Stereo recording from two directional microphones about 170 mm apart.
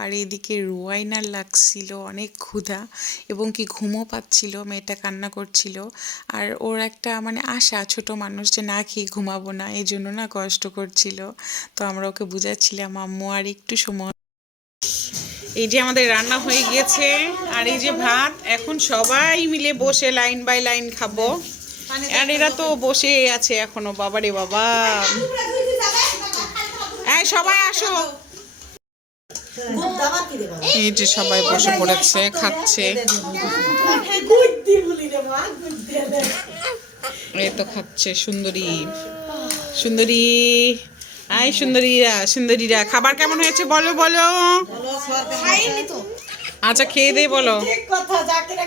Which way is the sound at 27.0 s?
10° left (ahead or behind).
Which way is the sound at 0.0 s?
20° left (ahead or behind).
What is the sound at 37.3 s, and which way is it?
Speech, 35° left (ahead or behind).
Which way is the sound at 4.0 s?
25° left (ahead or behind).